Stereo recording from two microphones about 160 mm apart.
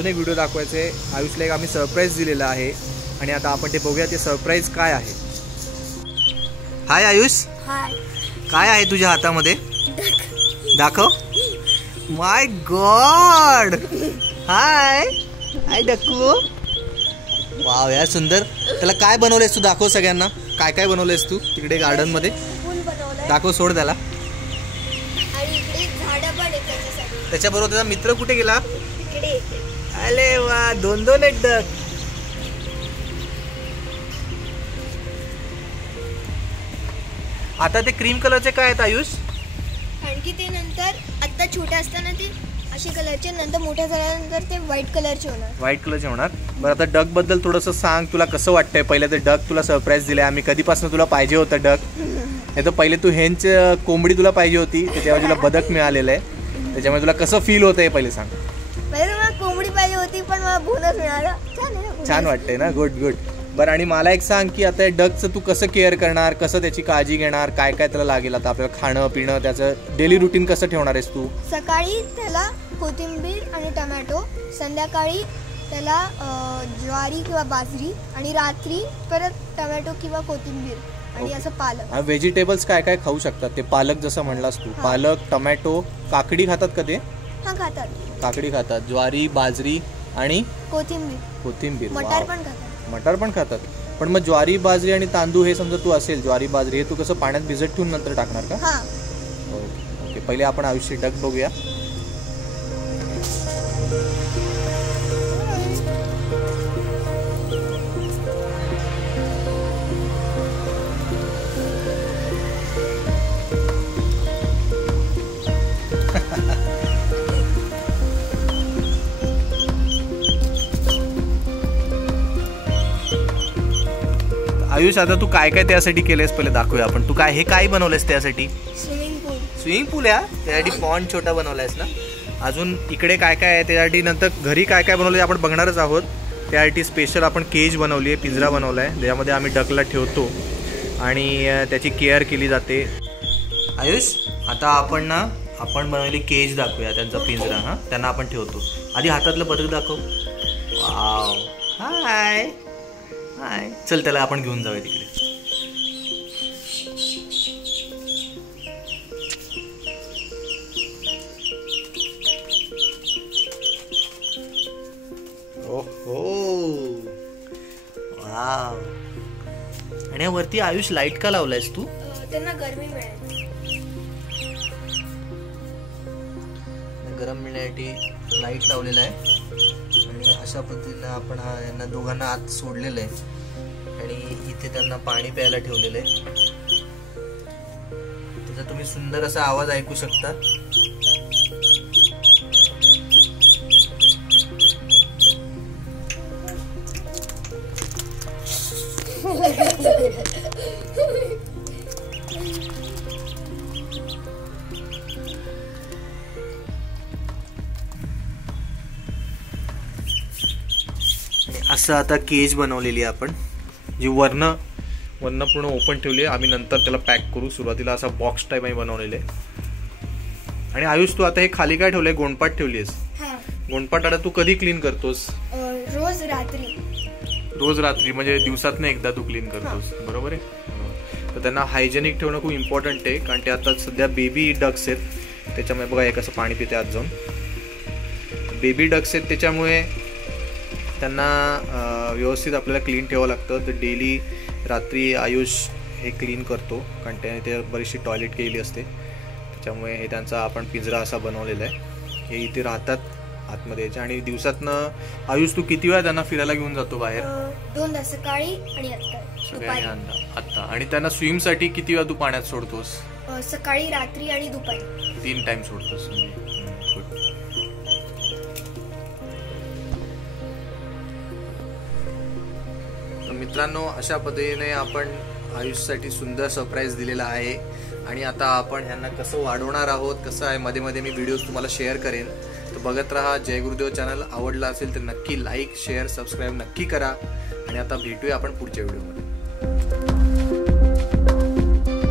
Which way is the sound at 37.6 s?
10° right (ahead or behind).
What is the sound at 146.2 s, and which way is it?
Speech, 15° right (ahead or behind).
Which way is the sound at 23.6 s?
15° right (ahead or behind).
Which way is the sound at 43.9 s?
25° right (ahead or behind).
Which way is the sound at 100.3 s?
20° right (ahead or behind).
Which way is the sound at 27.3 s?
5° right (ahead or behind).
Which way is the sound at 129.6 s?
5° right (ahead or behind).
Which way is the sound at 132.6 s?
10° right (ahead or behind).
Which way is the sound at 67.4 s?
20° right (ahead or behind).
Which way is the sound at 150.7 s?
15° right (ahead or behind).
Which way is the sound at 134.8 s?
10° right (ahead or behind).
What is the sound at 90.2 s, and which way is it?
A man's voice, 25° right (ahead or behind).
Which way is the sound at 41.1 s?
85° right.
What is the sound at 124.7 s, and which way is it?
Speech, 20° right (ahead or behind).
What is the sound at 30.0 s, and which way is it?
Speech, 15° right (ahead or behind).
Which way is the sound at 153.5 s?
10° right (ahead or behind).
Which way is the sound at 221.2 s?
10° right (ahead or behind).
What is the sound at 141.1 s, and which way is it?
Speech, 10° right (ahead or behind).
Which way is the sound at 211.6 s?
Centre (ahead or behind).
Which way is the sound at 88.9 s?
35° right (ahead or behind).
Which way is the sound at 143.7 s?
10° right (ahead or behind).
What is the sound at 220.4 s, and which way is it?
Music, 10° right (ahead or behind).